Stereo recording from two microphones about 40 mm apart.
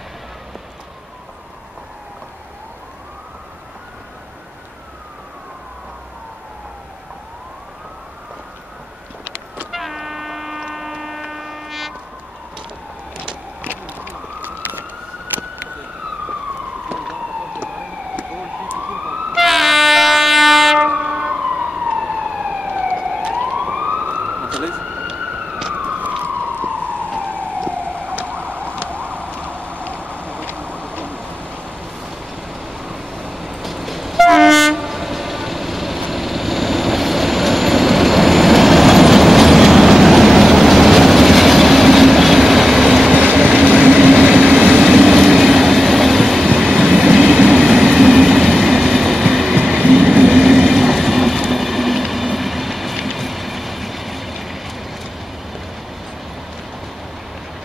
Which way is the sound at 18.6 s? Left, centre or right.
Right.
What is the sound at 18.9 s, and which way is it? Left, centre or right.
Police car, centre.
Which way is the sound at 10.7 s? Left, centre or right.
Centre.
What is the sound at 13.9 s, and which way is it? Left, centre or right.
Emergency vehicle, right.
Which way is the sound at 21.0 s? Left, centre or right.
Centre.